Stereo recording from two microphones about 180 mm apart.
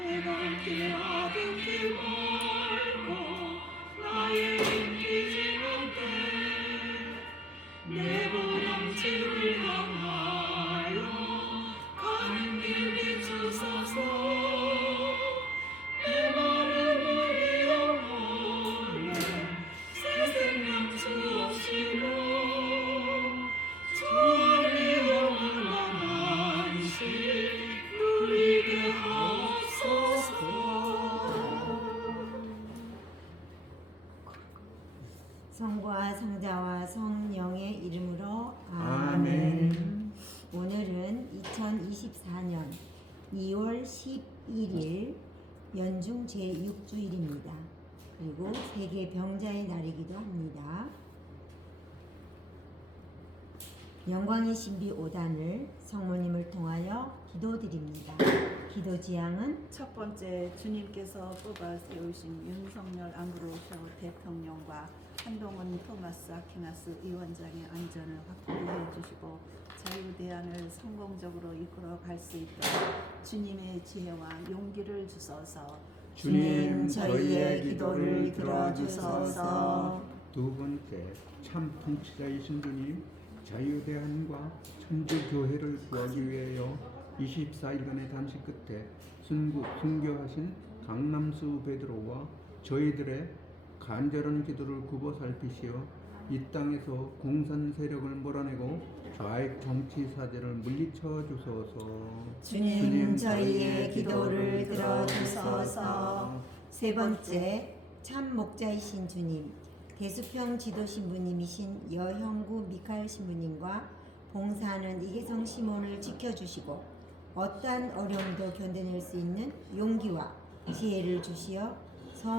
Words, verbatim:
성부와 성자와 성령의 이름으로 아멘. 오늘은 이천이십사 년 이월 십일일 연중 제육 주일입니다. 그리고 세계 병자의 날이기도 합니다. 영광의 신비 오 단을 성모님을 통하여 기도드립니다. 기도 지향은 첫 번째, 주님께서 뽑아 세우신 윤석열 안그로쇼 대통령과 한동훈 토마스 아퀴나스 위원장의 안전을 확보해 주시고 자유대안을 성공적으로 이끌어 갈 수 있도록 주님의 지혜와 용기를 주소서. 주님, 저희의 기도를 들어주소서. 두 번째, 참 통치자이신 주님, 자유대안과 천주교회를 구하기 위하여 이십사 일간의 단식 끝에 순국, 순교하신 강남수 베드로와 저희들의 간절한 기도를 굽어 살피시어 이 땅에서 공산 세력을 몰아내고 좌익 정치 사제를 물리쳐 주소서. 주님, 주님 저희의 기도를 들어주소서. 세 번째, 참 목자이신 주님, 대수평 지도 신부님이신 여형구 미카엘 신부님과 봉사하는 이계성 시몬을 지켜주시고 어떠한 어려움도 견뎌낼 수 있는 용기와 지혜를 주시어 성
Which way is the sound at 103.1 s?
40° right (ahead or behind).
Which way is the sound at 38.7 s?
35° right (ahead or behind).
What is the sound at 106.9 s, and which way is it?
A woman's voice, 35° right (ahead or behind).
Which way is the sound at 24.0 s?
10° right (ahead or behind).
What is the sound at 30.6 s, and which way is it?
Music, 15° right (ahead or behind).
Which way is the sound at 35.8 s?
35° right (ahead or behind).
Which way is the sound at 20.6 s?
10° right (ahead or behind).